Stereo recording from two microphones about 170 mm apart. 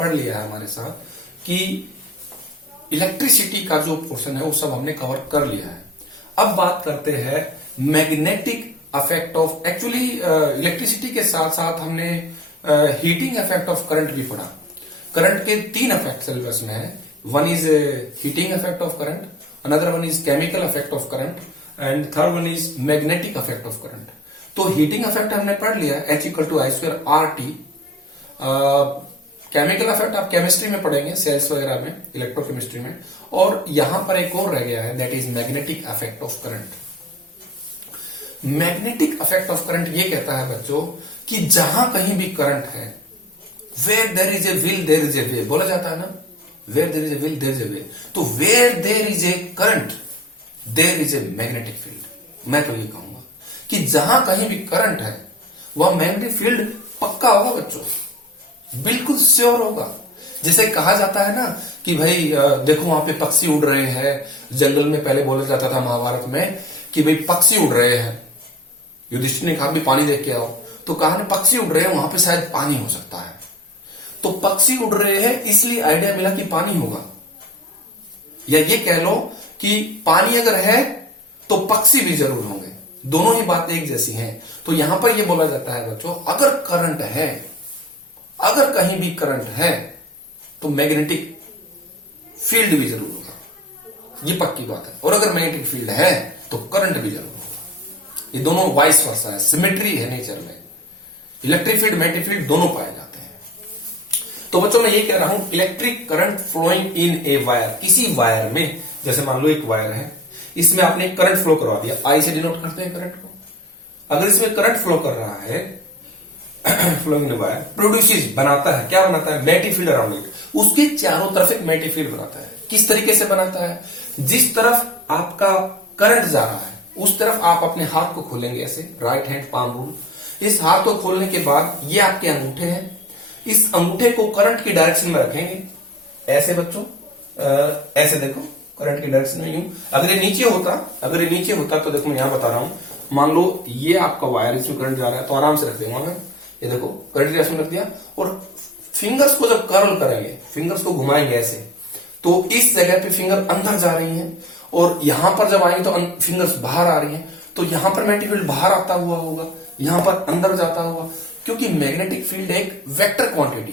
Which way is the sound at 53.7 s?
20° left (ahead or behind).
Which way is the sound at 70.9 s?
20° left (ahead or behind).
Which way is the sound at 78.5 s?
20° left (ahead or behind).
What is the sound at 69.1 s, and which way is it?
Speech, 20° left (ahead or behind).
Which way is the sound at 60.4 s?
25° left (ahead or behind).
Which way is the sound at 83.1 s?
20° left (ahead or behind).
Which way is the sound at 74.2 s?
25° left (ahead or behind).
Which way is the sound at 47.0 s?
20° left (ahead or behind).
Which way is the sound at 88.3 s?
25° left (ahead or behind).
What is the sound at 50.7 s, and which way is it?
Speech, 20° left (ahead or behind).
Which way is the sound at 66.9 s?
20° left (ahead or behind).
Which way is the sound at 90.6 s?
20° left (ahead or behind).